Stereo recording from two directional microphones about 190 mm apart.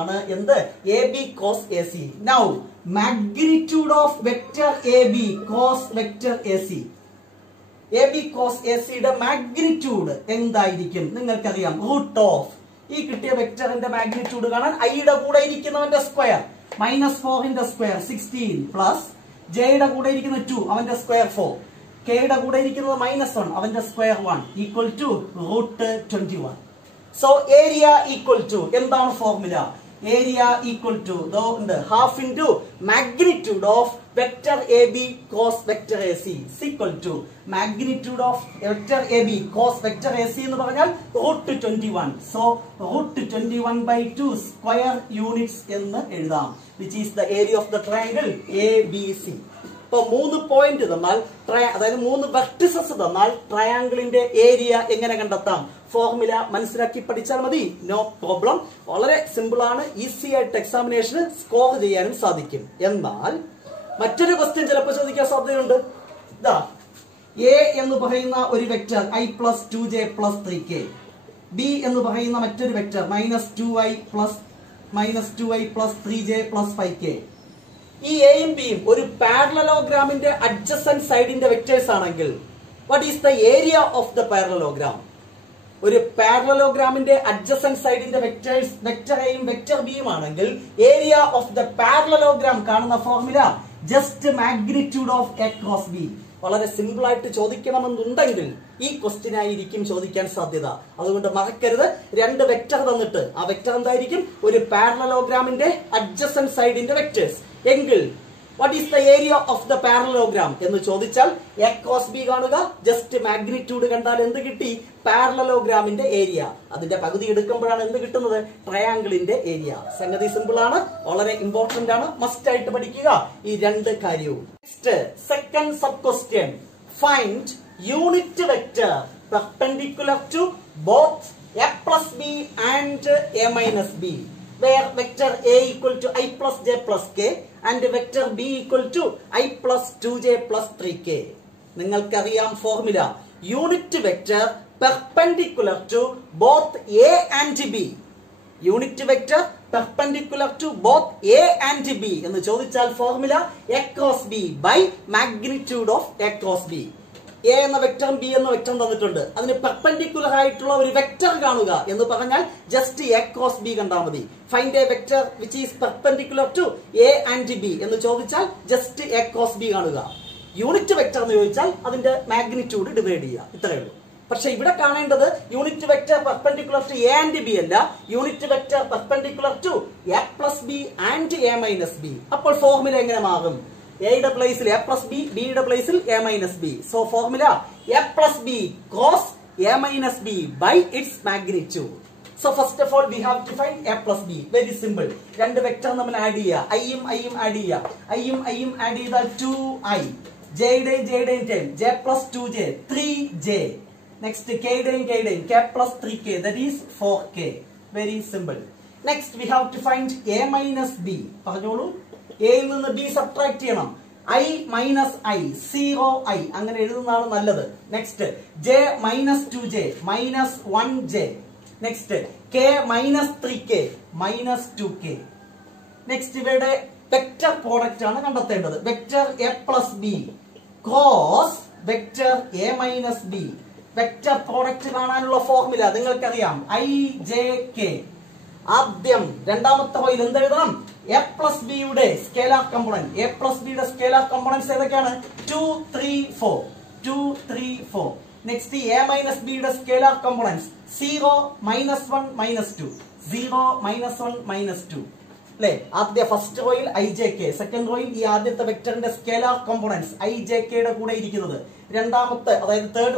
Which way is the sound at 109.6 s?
25° left (ahead or behind).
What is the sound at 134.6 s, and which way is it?
Speech, 10° left (ahead or behind).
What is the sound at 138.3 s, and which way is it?
Speech, 5° left (ahead or behind).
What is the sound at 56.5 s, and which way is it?
Speech, 20° left (ahead or behind).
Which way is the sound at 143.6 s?
25° left (ahead or behind).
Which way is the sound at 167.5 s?
25° left (ahead or behind).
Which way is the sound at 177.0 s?
10° left (ahead or behind).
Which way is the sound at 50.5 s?
25° left (ahead or behind).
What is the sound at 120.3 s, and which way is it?
Speech, 25° left (ahead or behind).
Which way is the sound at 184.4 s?
10° left (ahead or behind).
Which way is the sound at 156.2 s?
25° left (ahead or behind).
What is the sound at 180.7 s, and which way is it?
A woman's voice, 25° left (ahead or behind).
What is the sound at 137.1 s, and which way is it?
Speech, 15° left (ahead or behind).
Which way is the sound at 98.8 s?
25° left (ahead or behind).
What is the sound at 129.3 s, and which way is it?
Speech, 10° left (ahead or behind).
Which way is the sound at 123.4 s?
25° left (ahead or behind).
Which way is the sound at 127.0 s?
25° left (ahead or behind).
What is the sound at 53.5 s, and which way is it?
A man's voice, 10° left (ahead or behind).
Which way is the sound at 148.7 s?
5° left (ahead or behind).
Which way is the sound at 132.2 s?
30° left (ahead or behind).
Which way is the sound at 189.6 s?
10° left (ahead or behind).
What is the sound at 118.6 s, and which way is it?
Speech, 10° left (ahead or behind).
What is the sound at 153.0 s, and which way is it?
Speech, 10° right (ahead or behind).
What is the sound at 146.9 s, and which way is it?
A woman's voice, 10° left (ahead or behind).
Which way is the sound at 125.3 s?
10° left (ahead or behind).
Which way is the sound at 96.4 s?
30° left (ahead or behind).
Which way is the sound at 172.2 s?
5° left (ahead or behind).